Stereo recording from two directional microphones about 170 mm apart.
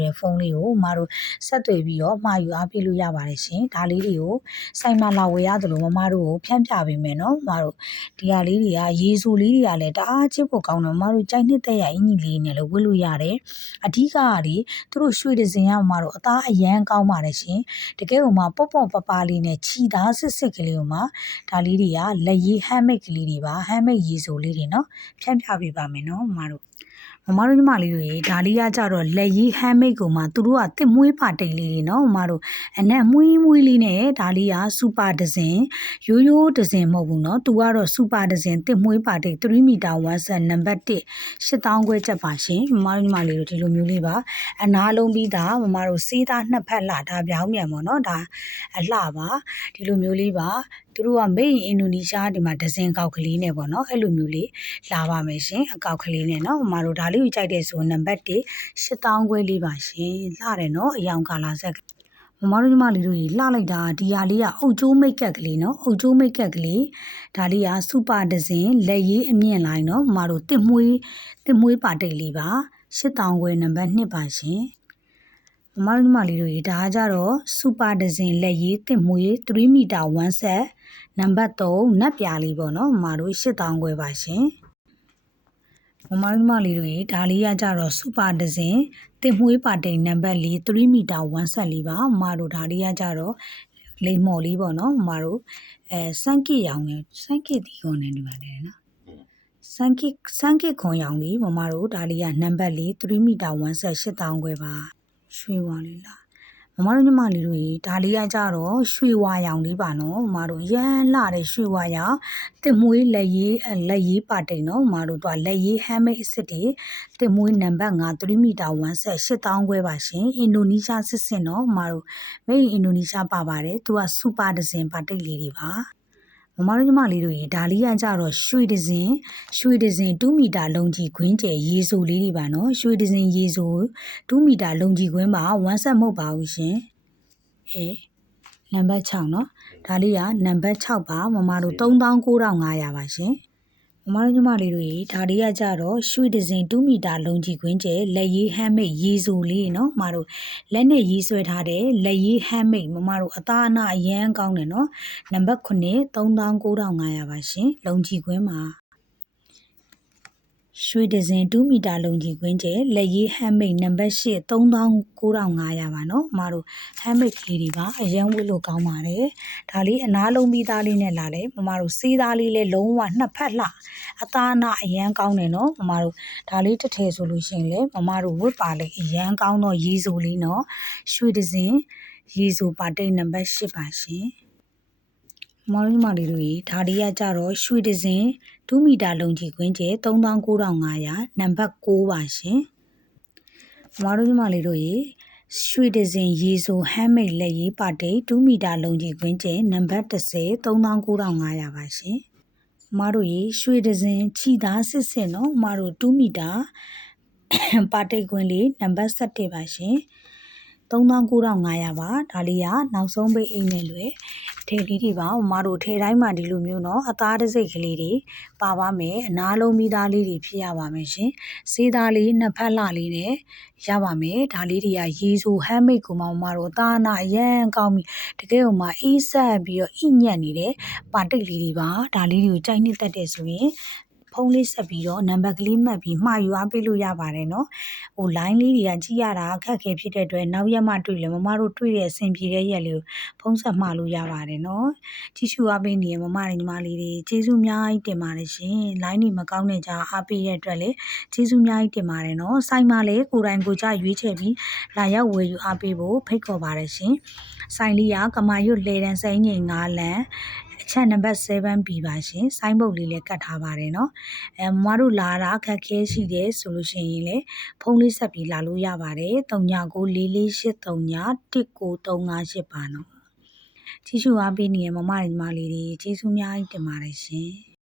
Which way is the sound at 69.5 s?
25° right (ahead or behind).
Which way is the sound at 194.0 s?
20° right (ahead or behind).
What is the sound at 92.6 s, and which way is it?
Speech, 30° right (ahead or behind).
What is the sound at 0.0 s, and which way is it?
Speech, 25° left (ahead or behind).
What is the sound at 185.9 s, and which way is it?
Speech, 30° right (ahead or behind).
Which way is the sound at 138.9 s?
30° right (ahead or behind).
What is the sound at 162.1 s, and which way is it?
A woman's voice, 30° right (ahead or behind).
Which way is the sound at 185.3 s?
40° right (ahead or behind).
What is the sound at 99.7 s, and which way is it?
Speech, 30° right (ahead or behind).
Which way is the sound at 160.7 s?
25° right (ahead or behind).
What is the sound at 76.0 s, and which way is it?
Speech, 20° right (ahead or behind).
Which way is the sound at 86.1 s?
30° right (ahead or behind).